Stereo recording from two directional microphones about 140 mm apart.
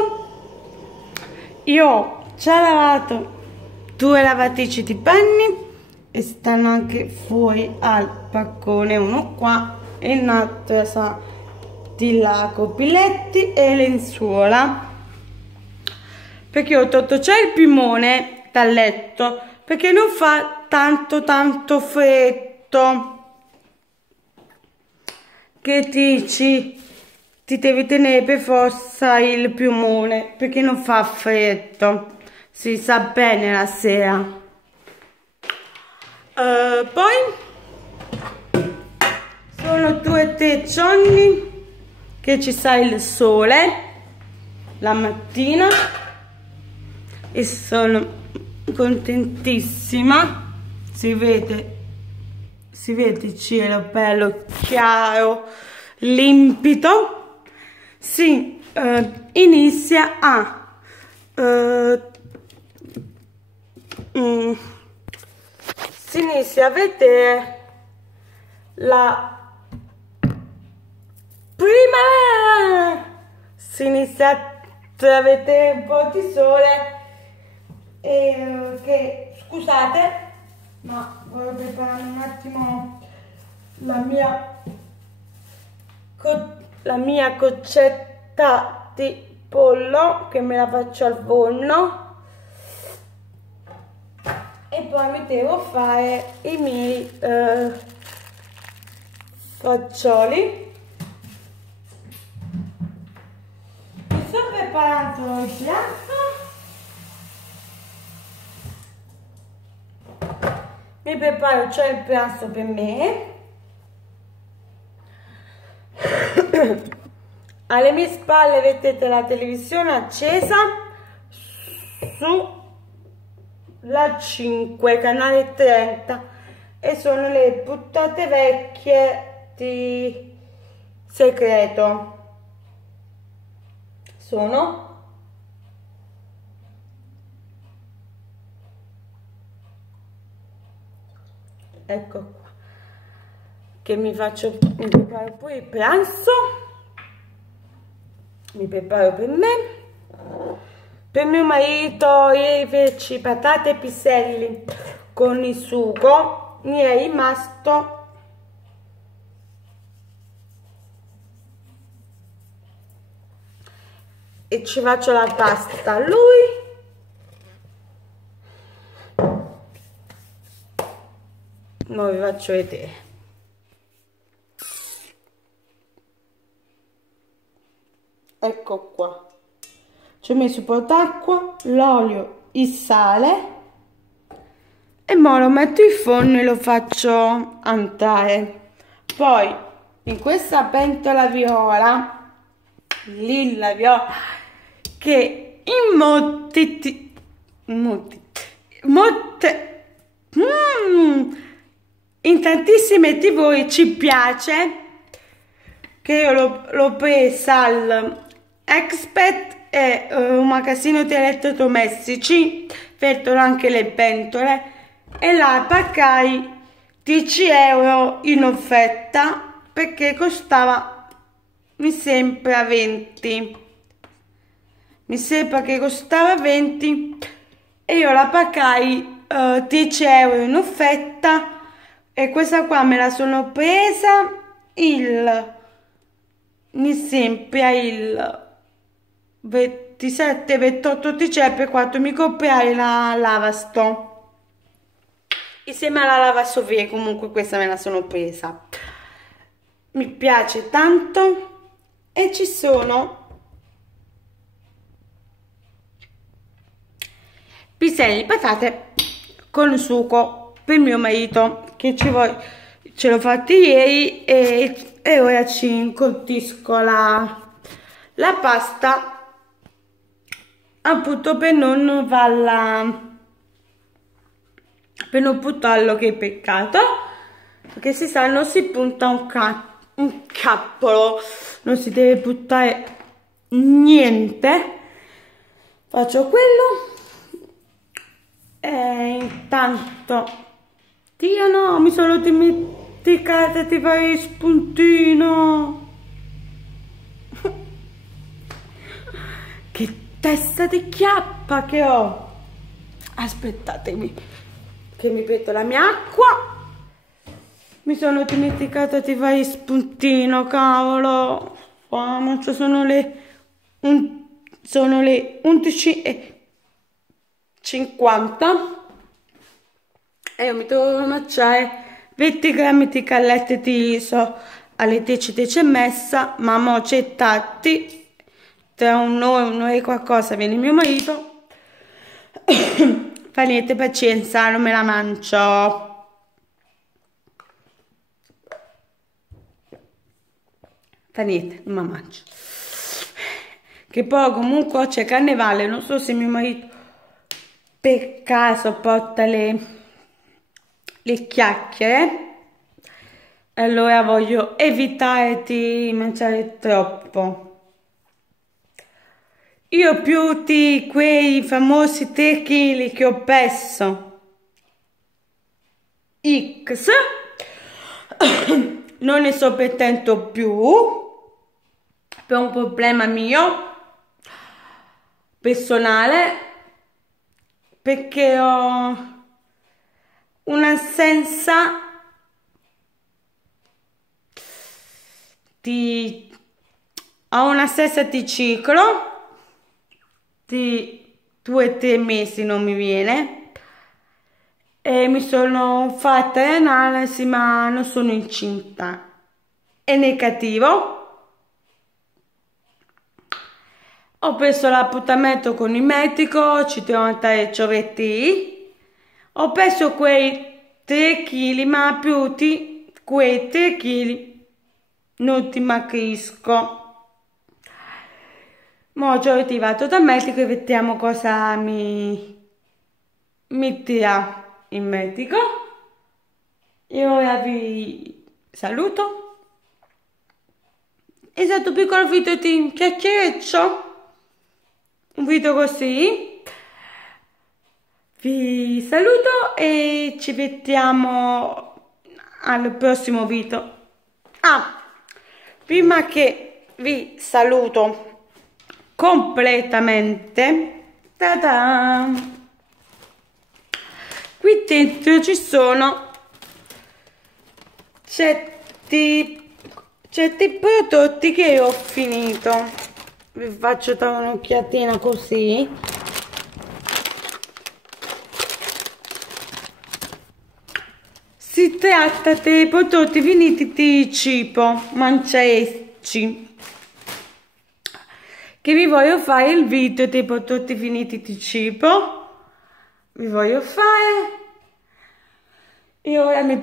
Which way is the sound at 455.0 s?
Centre (ahead or behind).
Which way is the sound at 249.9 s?
15° right (ahead or behind).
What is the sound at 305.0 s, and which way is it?
Speech, 30° left (ahead or behind).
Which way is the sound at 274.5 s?
5° left (ahead or behind).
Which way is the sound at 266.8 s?
10° left (ahead or behind).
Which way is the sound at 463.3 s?
10° right (ahead or behind).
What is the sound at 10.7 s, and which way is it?
A woman's voice, 35° right (ahead or behind).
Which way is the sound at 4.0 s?
Centre (ahead or behind).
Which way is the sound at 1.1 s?
10° left (ahead or behind).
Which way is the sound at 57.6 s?
15° left (ahead or behind).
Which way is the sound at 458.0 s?
5° left (ahead or behind).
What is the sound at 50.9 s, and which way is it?
Speech, 15° right (ahead or behind).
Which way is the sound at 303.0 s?
5° left (ahead or behind).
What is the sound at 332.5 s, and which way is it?
A woman's voice, centre (ahead or behind).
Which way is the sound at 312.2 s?
20° left (ahead or behind).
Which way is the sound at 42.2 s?
10° left (ahead or behind).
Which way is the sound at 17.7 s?
15° left (ahead or behind).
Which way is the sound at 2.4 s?
20° left (ahead or behind).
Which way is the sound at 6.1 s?
30° right (ahead or behind).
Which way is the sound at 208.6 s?
Centre (ahead or behind).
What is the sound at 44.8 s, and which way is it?
Dishes, 30° left (ahead or behind).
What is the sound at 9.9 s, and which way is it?
Speech, 10° right (ahead or behind).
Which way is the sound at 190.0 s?
30° right (ahead or behind).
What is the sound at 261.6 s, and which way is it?
A woman's voice, 15° left (ahead or behind).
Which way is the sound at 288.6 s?
15° left (ahead or behind).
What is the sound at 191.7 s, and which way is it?
Speech, 30° right (ahead or behind).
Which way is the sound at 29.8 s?
30° left (ahead or behind).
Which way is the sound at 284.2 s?
15° right (ahead or behind).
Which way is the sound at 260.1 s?
15° left (ahead or behind).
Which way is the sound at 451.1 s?
20° right (ahead or behind).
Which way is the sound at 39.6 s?
20° left (ahead or behind).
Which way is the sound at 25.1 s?
25° left (ahead or behind).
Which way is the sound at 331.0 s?
15° left (ahead or behind).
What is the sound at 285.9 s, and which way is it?
Speech, 30° left (ahead or behind).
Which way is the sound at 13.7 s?
5° right (ahead or behind).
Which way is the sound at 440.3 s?
5° left (ahead or behind).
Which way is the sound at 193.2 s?
20° right (ahead or behind).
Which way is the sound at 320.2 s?
20° left (ahead or behind).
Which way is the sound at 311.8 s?
5° left (ahead or behind).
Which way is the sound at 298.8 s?
5° left (ahead or behind).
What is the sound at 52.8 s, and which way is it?
A woman's voice, 15° right (ahead or behind).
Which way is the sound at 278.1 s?
15° left (ahead or behind).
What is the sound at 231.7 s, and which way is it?
A woman's voice, centre (ahead or behind).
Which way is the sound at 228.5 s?
Centre (ahead or behind).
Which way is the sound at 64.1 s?
25° left (ahead or behind).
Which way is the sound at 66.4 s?
Centre (ahead or behind).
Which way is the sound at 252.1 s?
35° right (ahead or behind).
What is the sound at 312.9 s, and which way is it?
Speech, centre (ahead or behind).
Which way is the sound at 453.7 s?
Centre (ahead or behind).